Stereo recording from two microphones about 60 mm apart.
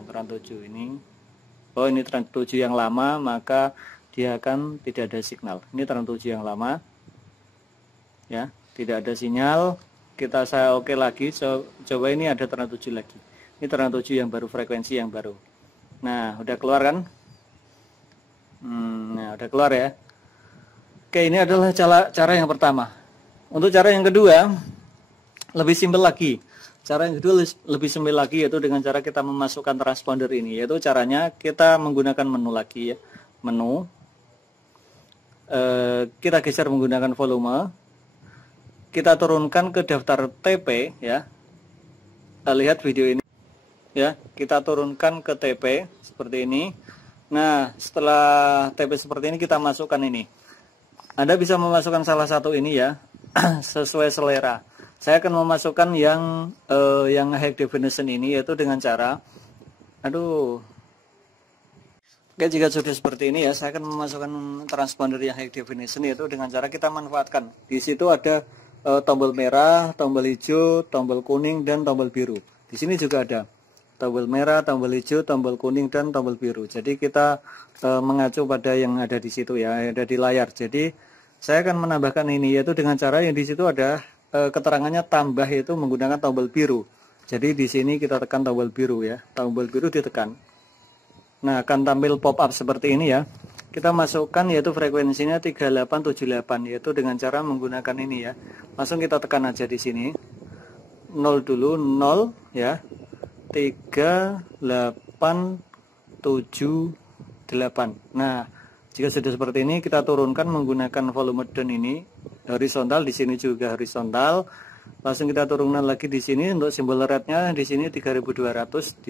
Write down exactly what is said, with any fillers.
Trans tujuh ini. Oh, ini Trans tujuh yang lama, maka dia akan tidak ada signal. Ini Trans tujuh yang lama. Ya, tidak ada sinyal. Kita saya oke lagi. So, coba ini ada Trans tujuh lagi. Ini Trans tujuh yang baru, frekuensi yang baru. Nah, udah keluar kan? Hmm, nah, udah keluar ya. Oke, ini adalah cara, cara yang pertama. Untuk cara yang kedua, lebih simpel lagi. Cara yang kedua lebih simpel lagi, yaitu dengan cara kita memasukkan transponder ini. Yaitu caranya kita menggunakan menu lagi ya. Menu. E, kita geser menggunakan volume. Kita turunkan ke daftar T P ya. Kita lihat video ini ya. Kita turunkan ke T P seperti ini. Nah, setelah T P seperti ini kita masukkan ini. Anda bisa memasukkan salah satu ini ya, sesuai selera. Saya akan memasukkan yang uh, yang high definition ini, yaitu dengan cara, aduh. Oke, jika sudah seperti ini ya, saya akan memasukkan transponder yang high definition, yaitu dengan cara kita manfaatkan. Di situ ada uh, tombol merah, tombol hijau, tombol kuning, dan tombol biru. Di sini juga ada tombol merah, tombol hijau, tombol kuning, dan tombol biru. Jadi kita e, mengacu pada yang ada di situ ya, ada di layar. Jadi saya akan menambahkan ini, yaitu dengan cara yang di situ ada e, keterangannya tambah, yaitu menggunakan tombol biru. Jadi di sini kita tekan tombol biru ya, tombol biru ditekan. Nah, akan tampil pop up seperti ini ya. Kita masukkan yaitu frekuensinya tiga delapan tujuh delapan, yaitu dengan cara menggunakan ini ya. Langsung kita tekan aja di sini. nol dulu, nol ya. tiga delapan tujuh delapan. Nah, jika sudah seperti ini kita turunkan menggunakan volume down ini horizontal, di sini juga horizontal. Langsung kita turunkan lagi di sini untuk simbol rednya di sini tiga ribu dua ratus.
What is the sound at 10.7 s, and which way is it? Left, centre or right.
Speech, left.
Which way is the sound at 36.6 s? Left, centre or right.
Left.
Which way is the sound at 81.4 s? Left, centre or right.
Centre.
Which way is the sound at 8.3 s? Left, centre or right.
Left.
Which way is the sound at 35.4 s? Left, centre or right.
Left.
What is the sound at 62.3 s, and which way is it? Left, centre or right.
Speech, centre.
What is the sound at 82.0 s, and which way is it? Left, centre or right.
A man's voice, left.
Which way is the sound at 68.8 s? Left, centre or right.
Left.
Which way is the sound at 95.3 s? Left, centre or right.
Left.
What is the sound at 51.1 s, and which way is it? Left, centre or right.
A man's voice, left.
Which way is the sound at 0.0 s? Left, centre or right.
Left.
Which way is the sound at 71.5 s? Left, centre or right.
Left.